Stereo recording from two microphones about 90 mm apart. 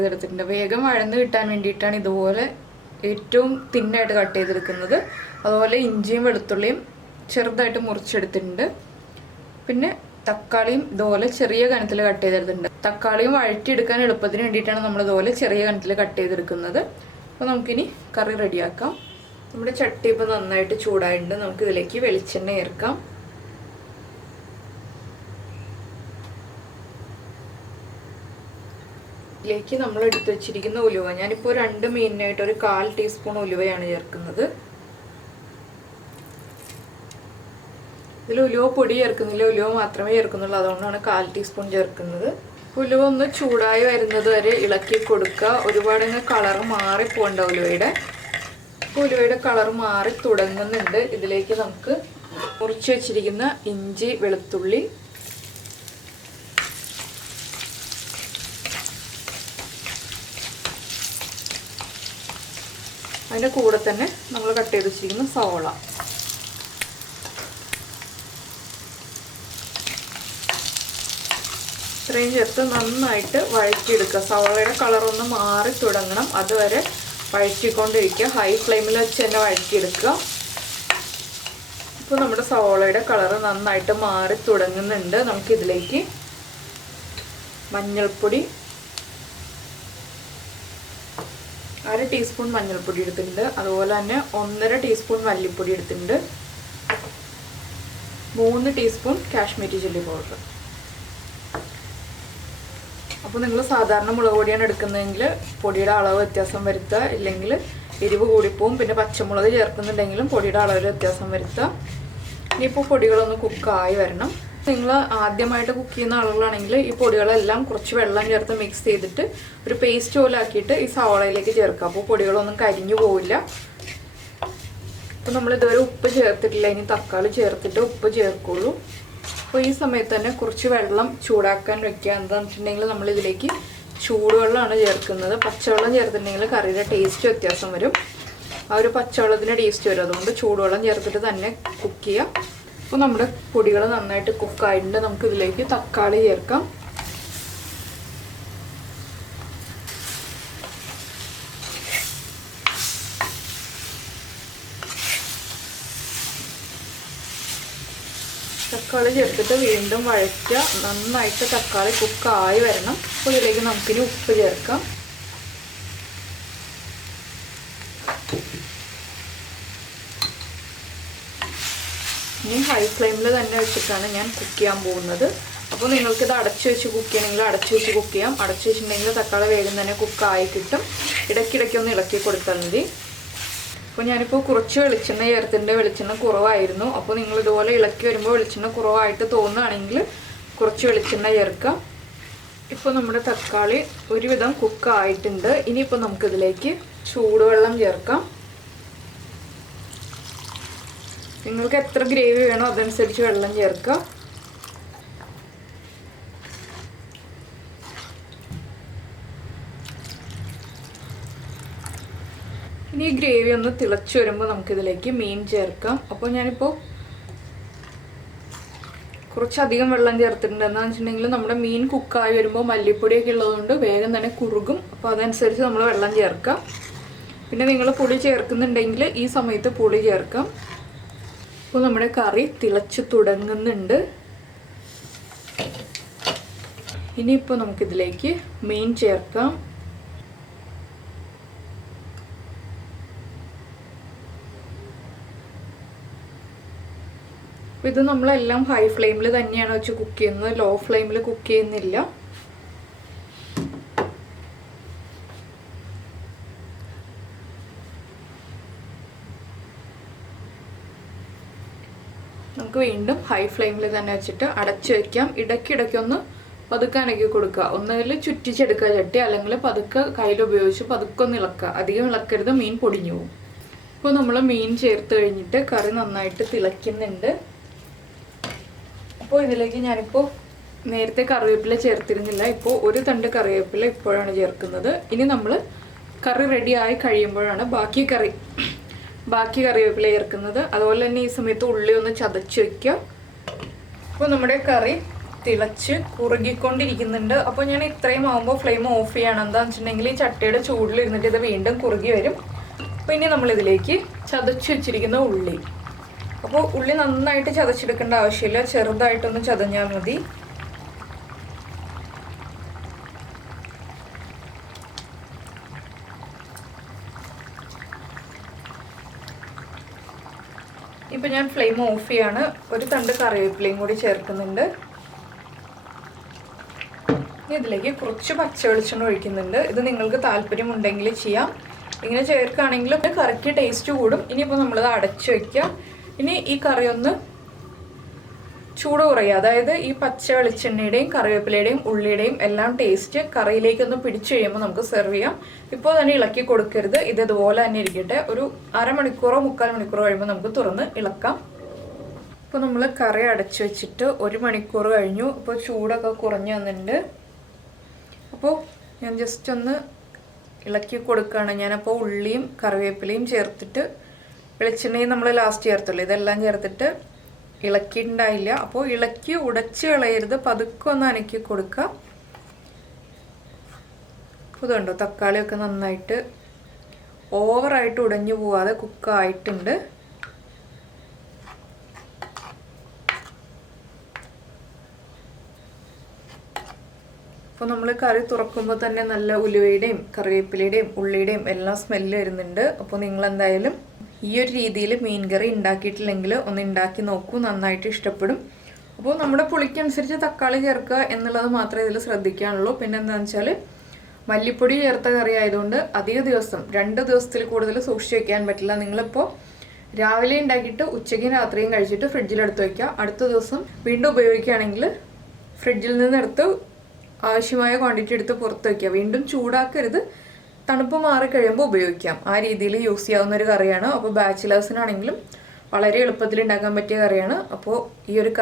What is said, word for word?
എടുത്തിട്ടുണ്ട്. വേഗം വഴന്ന് കിട്ടാൻ വേണ്ടിയിട്ടാണ് ഇതുപോലെ ഏറ്റവും തിന്നായിട്ട് കട്ട് ചെയ്തെടുക്കുന്നത്. അതുപോലെ ഇഞ്ചിയും വെളുത്തുള്ളിയും ചെറുതായിട്ട് മുറിച്ചെടുത്തിട്ടുണ്ട്. പിന്നെ തക്കാളിയും ഇതുപോലെ ചെറിയ കനത്തിൽ കട്ട് ചെയ്തെടുത്തിട്ടുണ്ട്. തക്കാളിയും വഴറ്റിയെടുക്കാൻ എളുപ്പത്തിന് വേണ്ടിയിട്ടാണ് നമ്മൾ ഇതുപോലെ ചെറിയ കനത്തിൽ കട്ട് ചെയ്തെടുക്കുന്നത്. അപ്പോൾ നമുക്കിനി കറി റെഡിയാക്കാം. നമ്മുടെ ചട്ടി ഇപ്പോൾ നന്നായിട്ട് ചൂടായിട്ടുണ്ട്. നമുക്കിതിലേക്ക് വെളിച്ചെണ്ണ ചേർക്കാം. ഇതിലേക്ക് നമ്മൾ എടുത്ത് വെച്ചിരിക്കുന്ന ഉലുവ, ഞാനിപ്പോൾ രണ്ട് മീനിനായിട്ട് ഒരു കാൽ ടീസ്പൂൺ ഉലുവയാണ് ചേർക്കുന്നത്. ഇതിൽ ഉലുവ പൊടി ചേർക്കുന്നില്ല, ഉലുവ മാത്രമേ ചേർക്കുന്നുള്ളൂ, അതുകൊണ്ടാണ് കാൽ ടീസ്പൂൺ ചേർക്കുന്നത്. ഉലുവ ഒന്ന് ചൂടായി വരുന്നത് വരെ ഇളക്കി കൊടുക്കുക. ഒരുപാട് അങ്ങ് കളർ മാറിപ്പോണ്ട ഉലുവയുടെ. ഉലുവയുടെ കളർ മാറി തുടങ്ങുന്നുണ്ട്. ഇതിലേക്ക് നമുക്ക് മുറിച്ച് വെച്ചിരിക്കുന്ന ഇഞ്ചി വെളുത്തുള്ളി, അതിൻ്റെ കൂടെ തന്നെ നമ്മൾ കട്ട് ചെയ്ത് വെച്ചിരിക്കുന്ന സവോള, ഇത്രയും ചേർത്ത് നന്നായിട്ട് വഴറ്റിയെടുക്കുക. സവോളയുടെ കളറൊന്ന് മാറി തുടങ്ങണം, അതുവരെ വഴറ്റിക്കൊണ്ടിരിക്കുക. ഹൈ ഫ്ലെയിമിൽ വെച്ച് തന്നെ വഴറ്റിയെടുക്കുക. ഇപ്പോൾ നമ്മുടെ സവോളയുടെ കളറ് നന്നായിട്ട് മാറി തുടങ്ങുന്നുണ്ട്. നമുക്കിതിലേക്ക് മഞ്ഞൾപ്പൊടി, അര ടീസ്പൂൺ മഞ്ഞൾപ്പൊടി എടുത്തിട്ടുണ്ട്. അതുപോലെ തന്നെ ഒന്നര ടീസ്പൂൺ മല്ലിപ്പൊടി എടുത്തിട്ടുണ്ട്. മൂന്ന് ടീസ്പൂൺ കാശ്മീരി ചില്ലി പൗഡർ. അപ്പോൾ നിങ്ങൾ സാധാരണ മുളക് പൊടിയാണ് എടുക്കുന്നതെങ്കിൽ പൊടിയുടെ അളവ് വ്യത്യാസം വരുത്തുക, ഇല്ലെങ്കിൽ എരിവ് കൂടിപ്പോവും. പിന്നെ പച്ചമുളക് ചേർക്കുന്നുണ്ടെങ്കിലും പൊടിയുടെ അളവിൽ വ്യത്യാസം വരുത്തുക. ഇനിയിപ്പോൾ പൊടികളൊന്ന് കുക്കായി വരണം. നിങ്ങൾ ആദ്യമായിട്ട് കുക്ക് ചെയ്യുന്ന ആളുകളാണെങ്കിൽ ഈ പൊടികളെല്ലാം കുറച്ച് വെള്ളം ചേർത്ത് മിക്സ് ചെയ്തിട്ട് ഒരു പേസ്റ്റ് പോലെ ആക്കിയിട്ട് ഈ സവാളയിലേക്ക് ചേർക്കുക. അപ്പോൾ പൊടികളൊന്നും കരിഞ്ഞു പോവില്ല. അപ്പോൾ നമ്മൾ ഇതുവരെ ഉപ്പ് ചേർത്തിട്ടില്ല, ഇനി തക്കാളി ചേർത്തിട്ട് ഉപ്പ് ചേർക്കുള്ളൂ. അപ്പോൾ ഈ സമയത്ത് തന്നെ കുറച്ച് വെള്ളം ചൂടാക്കാൻ വെക്കുക. എന്താണെന്ന് വെച്ചിട്ടുണ്ടെങ്കിൽ നമ്മളിതിലേക്ക് ചൂടുവെള്ളമാണ് ചേർക്കുന്നത്. പച്ചവെള്ളം ചേർത്തിട്ടുണ്ടെങ്കിൽ കറിയുടെ ടേസ്റ്റ് വ്യത്യാസം വരും. ആ ഒരു പച്ചവെള്ളത്തിൻ്റെ ടേസ്റ്റ് വരും. അതുകൊണ്ട് ചൂടുവെള്ളം ചേർത്തിട്ട് തന്നെ കുക്ക് ചെയ്യുക. അപ്പോൾ നമ്മുടെ പൊടികൾ നന്നായിട്ട് കുക്കായിട്ടുണ്ട്. നമുക്കിതിലേക്ക് തക്കാളി ചേർക്കാം. തക്കാളി ചേർത്തിട്ട് വീണ്ടും വഴറ്റുക. നന്നായിട്ട് തക്കാളി കുക്കായി വരണം. അപ്പോൾ ഇതിലേക്ക് നമുക്കിനി ഉപ്പ് ചേർക്കാം. ഇനി ഹൈ ഫ്ലെയിമിൽ തന്നെ വെച്ചിട്ടാണ് ഞാൻ കുക്ക് ചെയ്യാൻ പോകുന്നത്. അപ്പോൾ നിങ്ങൾക്കിത് അടച്ചു വെച്ച് കുക്ക് ചെയ്യണമെങ്കിൽ അടച്ചു വെച്ച് കുക്ക് ചെയ്യാം. അടച്ചു വെച്ചിട്ടുണ്ടെങ്കിൽ തക്കാളി വേഗം തന്നെ കുക്കായി കിട്ടും. ഇടയ്ക്കിടയ്ക്ക് ഒന്ന് ഇളക്കി കൊടുത്താൽ മതി. അപ്പോൾ ഞാനിപ്പോൾ കുറച്ച് വെളിച്ചെണ്ണ ചേർത്തിട്ടുണ്ട്. വെളിച്ചെണ്ണ കുറവായിരുന്നു. അപ്പോൾ നിങ്ങൾ ഇതുപോലെ ഇളക്കി വരുമ്പോൾ വെളിച്ചെണ്ണ കുറവായിട്ട് തോന്നുകയാണെങ്കിൽ കുറച്ച് വെളിച്ചെണ്ണ ചേർക്കുക. ഇപ്പോൾ നമ്മുടെ തക്കാളി ഒരുവിധം കുക്കായിട്ടുണ്ട്. ഇനിയിപ്പോൾ നമുക്കിതിലേക്ക് ചൂടുവെള്ളം ചേർക്കാം. നിങ്ങൾക്ക് എത്ര ഗ്രേവി വേണോ അതനുസരിച്ച് വെള്ളം ചേർക്കുക. ഇനി ഈ ഗ്രേവി ഒന്ന് തിളച്ച് വരുമ്പോൾ നമുക്കിതിലേക്ക് മീൻ ചേർക്കാം. അപ്പോൾ ഞാനിപ്പോൾ കുറച്ചധികം വെള്ളം ചേർത്തിട്ടുണ്ട്. എന്താണെന്ന് വെച്ചിട്ടുണ്ടെങ്കിൽ നമ്മുടെ മീൻ കുക്കായി വരുമ്പോൾ മല്ലിപ്പൊടിയൊക്കെ ഉള്ളതുകൊണ്ട് വേഗം തന്നെ കുറുകും. അപ്പോൾ അതനുസരിച്ച് നമ്മൾ വെള്ളം ചേർക്കാം. പിന്നെ നിങ്ങൾ പുളി ചേർക്കുന്നുണ്ടെങ്കിൽ ഈ സമയത്ത് പുളി ചേർക്കാം. അപ്പോൾ നമ്മുടെ കറി തിളച്ച് തുടങ്ങുന്നുണ്ട്. ഇനിയിപ്പോൾ നമുക്കിതിലേക്ക് മീൻ ചേർക്കാം. അപ്പോൾ ഇത് നമ്മളെല്ലാം ഹൈ ഫ്ലെയിമിൽ തന്നെയാണ് വെച്ച് കുക്ക് ചെയ്യുന്നത്, ലോ ഫ്ലെയിമിൽ കുക്ക് ചെയ്യുന്നില്ല. നമുക്ക് വീണ്ടും ഹൈ ഫ്ലെയിമിൽ തന്നെ വെച്ചിട്ട് അടച്ചു വയ്ക്കാം. ഇടയ്ക്കിടയ്ക്കൊന്ന് പതുക്കാനൊക്കെ കൊടുക്കുക. ഒന്നുകിൽ ചുറ്റിച്ചെടുക്കുക ചട്ടി, അല്ലെങ്കിൽ പതുക്കെ കയ്യിൽ ഉപയോഗിച്ച് പതുക്കൊന്ന് ഇളക്കുക. അധികം ഇളക്കരുത്, മീൻ പൊടിഞ്ഞു പോകും. ഇപ്പോൾ നമ്മൾ മീൻ ചേർത്ത് കഴിഞ്ഞിട്ട് കറി നന്നായിട്ട് തിളയ്ക്കുന്നുണ്ട്. അപ്പോൾ ഇതിലേക്ക് ഞാനിപ്പോൾ നേരത്തെ കറിവേപ്പില ചേർത്തിരുന്നില്ല. ഇപ്പോൾ ഒരു തണ്ട് കറിവേപ്പില ഇപ്പോഴാണ് ചേർക്കുന്നത്. ഇനി നമ്മൾ കറി റെഡിയായി കഴിയുമ്പോഴാണ് ബാക്കി കറി ബാക്കി കറിവേപ്പില ചേർക്കുന്നത്. അതുപോലെ തന്നെ ഈ സമയത്ത് ഉള്ളി ഒന്ന് ചതച്ച് വയ്ക്കുക. അപ്പോൾ നമ്മുടെ കറി തിളച്ച് കുറുകിക്കൊണ്ടിരിക്കുന്നുണ്ട്. അപ്പോൾ ഞാൻ ഇത്രയും ആകുമ്പോൾ ഫ്ലെയിം ഓഫ് ചെയ്യണം. എന്താണെന്ന് വെച്ചിട്ടുണ്ടെങ്കിൽ ഈ ചട്ടിയുടെ ചൂടിലിരുന്നിട്ട് ഇത് വീണ്ടും കുറുകി വരും. അപ്പോൾ ഇനി നമ്മളിതിലേക്ക് ചതച്ച് വെച്ചിരിക്കുന്ന ഉള്ളി, അപ്പോൾ ഉള്ളി നന്നായിട്ട് ചതച്ചെടുക്കേണ്ട ആവശ്യമില്ല, ചെറുതായിട്ടൊന്ന് ചതഞ്ഞാൽ മതി. ഇപ്പം ഞാൻ ഫ്ലെയിം ഓഫ് ചെയ്യാണ്. ഒരു തണ്ട് കറിവേപ്പിലയും കൂടി ചേർക്കുന്നുണ്ട്. ഇനി ഇതിലേക്ക് കുറച്ച് പച്ച വെളിച്ചെണ്ണ ഒഴിക്കുന്നുണ്ട്. ഇത് നിങ്ങൾക്ക് താല്പര്യമുണ്ടെങ്കിൽ ചെയ്യാം. ഇങ്ങനെ ചേർക്കുകയാണെങ്കിൽ കറിക്ക് ടേസ്റ്റ് കൂടും. ഇനിയിപ്പോൾ നമ്മളത് അടച്ചു വയ്ക്കുക. ഇനി ഈ കറി ഒന്ന് ചൂട് കുറയുക. അതായത് ഈ പച്ച വെളിച്ചെണ്ണയുടെയും കറിവേപ്പിലയുടെയും ഉള്ളിയുടെയും എല്ലാം ടേസ്റ്റ് കറിയിലേക്കൊന്ന് പിടിച്ചു കഴിയുമ്പോൾ നമുക്ക് സെർവ് ചെയ്യാം. ഇപ്പോൾ തന്നെ ഇളക്കി കൊടുക്കരുത്. ഇത് ഇതുപോലെ തന്നെ ഇരിക്കട്ടെ. ഒരു അരമണിക്കൂറോ മുക്കാൽ മണിക്കൂറോ കഴിയുമ്പോൾ നമുക്ക് തുറന്ന് ഇളക്കാം. ഇപ്പോൾ നമ്മൾ കറി അടച്ചു വെച്ചിട്ട് ഒരു മണിക്കൂർ കഴിഞ്ഞു. ഇപ്പോൾ ചൂടൊക്കെ കുറഞ്ഞു വന്നിട്ടുണ്ട്. അപ്പോൾ ഞാൻ ജസ്റ്റ് ഒന്ന് ഇളക്കി കൊടുക്കുകയാണ്. ഞാനപ്പോൾ ഉള്ളിയും കറിവേപ്പിലയും ചേർത്തിട്ട് വെളിച്ചെണ്ണയും നമ്മൾ ലാസ്റ്റ് ചേർത്തുള്ളൂ, ഇതെല്ലാം ചേർത്തിട്ട് ഇളക്കിയിട്ടുണ്ടായില്ല. അപ്പോൾ ഇളക്കി ഉടച്ച് കളയരുത്, പതുക്കെ ഒന്ന് അനക്കി കൊടുക്കുക. ഇതുണ്ടോ തക്കാളിയൊക്കെ നന്നായിട്ട് ഓവറായിട്ട് ഉടഞ്ഞു പോവാതെ കുക്കായിട്ടുണ്ട്. അപ്പോൾ നമ്മൾ കറി തുറക്കുമ്പോൾ തന്നെ നല്ല ഉലുവയുടെയും കറിവേപ്പിലയുടെയും ഉള്ളിയുടെയും എല്ലാം സ്മെല്ല് വരുന്നുണ്ട്. അപ്പോൾ നിങ്ങളെന്തായാലും ഈ ഒരു രീതിയിൽ മീൻ കറി ഉണ്ടാക്കിയിട്ടില്ലെങ്കിൽ ഒന്ന് ഉണ്ടാക്കി നോക്കൂ, നന്നായിട്ട് ഇഷ്ടപ്പെടും. അപ്പോൾ നമ്മുടെ പുളിക്കനുസരിച്ച് തക്കാളി ചേർക്കുക എന്നുള്ളത് മാത്രമേ ഇതിൽ ശ്രദ്ധിക്കാനുള്ളൂ. പിന്നെ എന്താണെന്ന് വെച്ചാൽ മല്ലിപ്പൊടി ചേർത്ത കറി ആയതുകൊണ്ട് അധിക ദിവസം രണ്ട് ദിവസത്തിൽ കൂടുതൽ സൂക്ഷിച്ച് വയ്ക്കാൻ പറ്റില്ല. നിങ്ങളിപ്പോൾ രാവിലെ ഉണ്ടാക്കിയിട്ട് ഉച്ചയ്ക്കും രാത്രിയും കഴിച്ചിട്ട് ഫ്രിഡ്ജിലെടുത്ത് വയ്ക്കുക. അടുത്ത ദിവസം വീണ്ടും ഉപയോഗിക്കുകയാണെങ്കിൽ ഫ്രിഡ്ജിൽ നിന്നെടുത്ത് ആവശ്യമായ ക്വാണ്ടിറ്റി എടുത്ത് പുറത്ത് വയ്ക്കുക. വീണ്ടും ചൂടാക്കരുത്, തണുപ്പ് മാറിക്കഴിയുമ്പോൾ ഉപയോഗിക്കാം. ആ രീതിയിൽ യൂസ് ചെയ്യാവുന്ന ഒരു കറിയാണ്. അപ്പോൾ ബാച്ചിലേഴ്സിനാണെങ്കിലും വളരെ എളുപ്പത്തിൽ ഉണ്ടാക്കാൻ പറ്റിയ കറിയാണ്. അപ്പോൾ ഈ ഒരു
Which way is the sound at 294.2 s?
25° right (ahead or behind).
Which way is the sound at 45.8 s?
40° right (ahead or behind).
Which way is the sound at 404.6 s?
35° right (ahead or behind).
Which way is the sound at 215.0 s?
25° right (ahead or behind).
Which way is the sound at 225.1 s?
25° right (ahead or behind).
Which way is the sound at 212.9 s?
25° right (ahead or behind).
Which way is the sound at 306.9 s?
30° right (ahead or behind).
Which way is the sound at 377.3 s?
30° right (ahead or behind).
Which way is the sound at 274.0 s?
35° right (ahead or behind).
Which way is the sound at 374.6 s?
25° right (ahead or behind).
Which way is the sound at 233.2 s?
60° right (ahead or behind).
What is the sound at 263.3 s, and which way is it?
Speech, 30° right (ahead or behind).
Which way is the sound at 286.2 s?
40° right (ahead or behind).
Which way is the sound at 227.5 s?
25° right (ahead or behind).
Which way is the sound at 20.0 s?
25° right (ahead or behind).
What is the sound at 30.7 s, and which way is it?
A woman's voice, 15° right (ahead or behind).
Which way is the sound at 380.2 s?
10° right (ahead or behind).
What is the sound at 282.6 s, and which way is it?
A woman's voice, 20° right (ahead or behind).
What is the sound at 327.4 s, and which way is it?
Speech, 15° right (ahead or behind).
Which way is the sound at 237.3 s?
30° right (ahead or behind).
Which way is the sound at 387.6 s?
25° right (ahead or behind).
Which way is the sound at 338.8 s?
30° right (ahead or behind).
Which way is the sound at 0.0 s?
40° right (ahead or behind).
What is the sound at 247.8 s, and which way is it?
A woman's voice, 35° right (ahead or behind).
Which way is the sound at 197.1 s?
25° right (ahead or behind).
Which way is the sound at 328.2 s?
30° right (ahead or behind).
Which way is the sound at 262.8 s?
20° right (ahead or behind).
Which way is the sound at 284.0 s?
50° right (ahead or behind).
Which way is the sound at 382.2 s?
10° left (ahead or behind).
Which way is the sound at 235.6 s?
Centre (ahead or behind).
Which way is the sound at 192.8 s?
35° right (ahead or behind).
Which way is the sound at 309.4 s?
30° right (ahead or behind).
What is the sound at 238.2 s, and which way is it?
A woman's voice, 35° right (ahead or behind).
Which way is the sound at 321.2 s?
15° right (ahead or behind).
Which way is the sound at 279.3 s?
10° right (ahead or behind).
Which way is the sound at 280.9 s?
35° right (ahead or behind).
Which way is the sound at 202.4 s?
45° right (ahead or behind).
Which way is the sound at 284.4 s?
30° right (ahead or behind).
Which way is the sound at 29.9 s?
15° right (ahead or behind).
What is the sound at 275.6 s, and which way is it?
A woman's voice, 30° right (ahead or behind).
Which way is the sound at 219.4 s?
25° right (ahead or behind).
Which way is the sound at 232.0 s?
40° right (ahead or behind).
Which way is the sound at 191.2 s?
30° right (ahead or behind).